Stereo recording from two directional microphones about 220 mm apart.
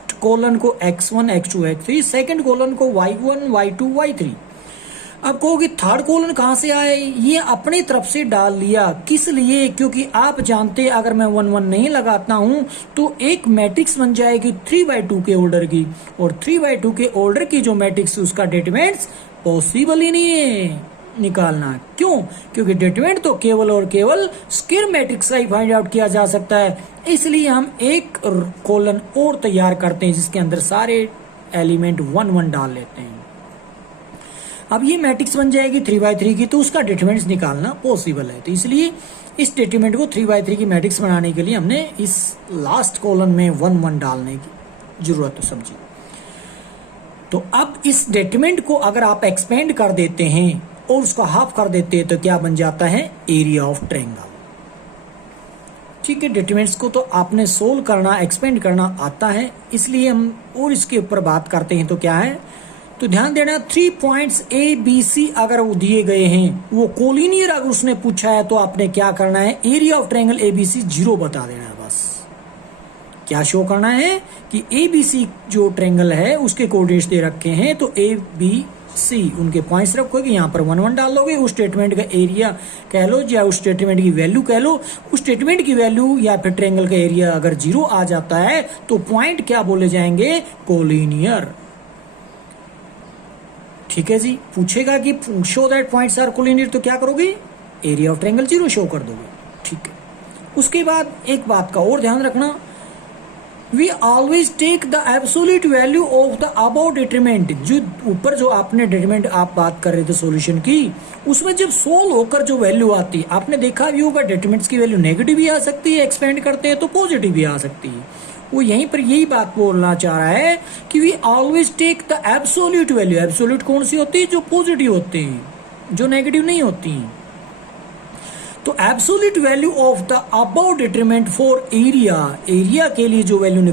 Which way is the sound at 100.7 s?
50° right (ahead or behind).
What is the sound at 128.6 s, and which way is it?
A woman's voice, 55° right (ahead or behind).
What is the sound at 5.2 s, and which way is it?
Speech, 50° right (ahead or behind).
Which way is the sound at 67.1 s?
50° right (ahead or behind).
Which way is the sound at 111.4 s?
55° right (ahead or behind).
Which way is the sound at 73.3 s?
50° right (ahead or behind).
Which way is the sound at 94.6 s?
50° right (ahead or behind).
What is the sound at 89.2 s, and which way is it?
A woman's voice, 50° right (ahead or behind).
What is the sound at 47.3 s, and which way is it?
Speech, 50° right (ahead or behind).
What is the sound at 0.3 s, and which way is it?
Speech, 50° right (ahead or behind).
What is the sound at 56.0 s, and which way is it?
Speech, 55° right (ahead or behind).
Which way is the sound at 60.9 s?
50° right (ahead or behind).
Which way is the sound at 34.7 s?
50° right (ahead or behind).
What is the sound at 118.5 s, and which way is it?
A woman's voice, 55° right (ahead or behind).